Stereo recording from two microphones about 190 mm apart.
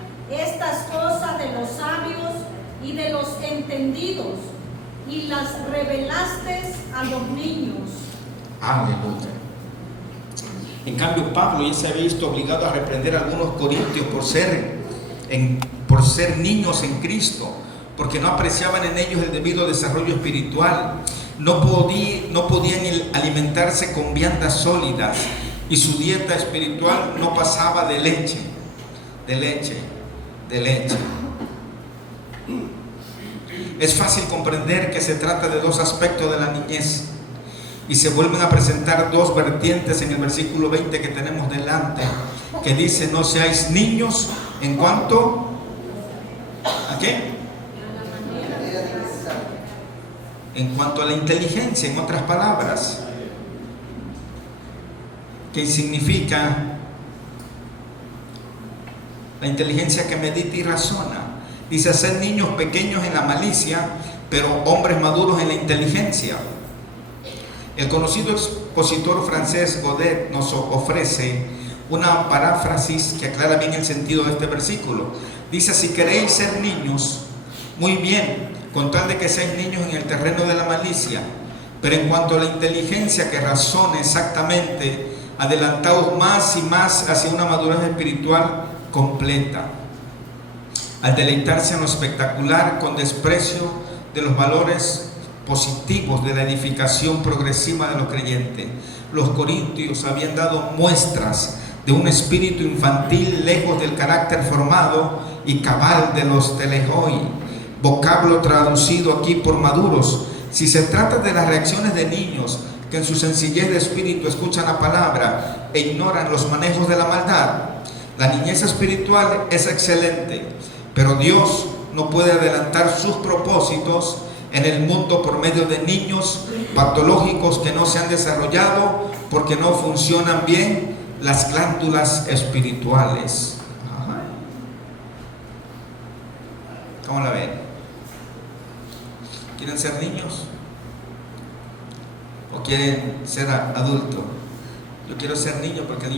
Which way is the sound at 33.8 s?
60° left (ahead or behind).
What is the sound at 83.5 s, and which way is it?
A man's voice, 60° left (ahead or behind).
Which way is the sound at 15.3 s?
65° left (ahead or behind).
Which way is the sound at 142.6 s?
60° left (ahead or behind).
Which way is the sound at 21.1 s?
60° left (ahead or behind).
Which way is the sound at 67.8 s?
60° left (ahead or behind).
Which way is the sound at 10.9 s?
30° left (ahead or behind).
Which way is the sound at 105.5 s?
60° left (ahead or behind).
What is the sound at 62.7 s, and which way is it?
A man's voice, 60° left (ahead or behind).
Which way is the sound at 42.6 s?
60° left (ahead or behind).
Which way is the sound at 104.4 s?
60° left (ahead or behind).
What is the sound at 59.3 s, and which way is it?
A man's voice, 65° left (ahead or behind).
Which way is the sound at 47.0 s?
60° left (ahead or behind).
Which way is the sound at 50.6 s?
60° left (ahead or behind).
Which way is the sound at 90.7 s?
60° left (ahead or behind).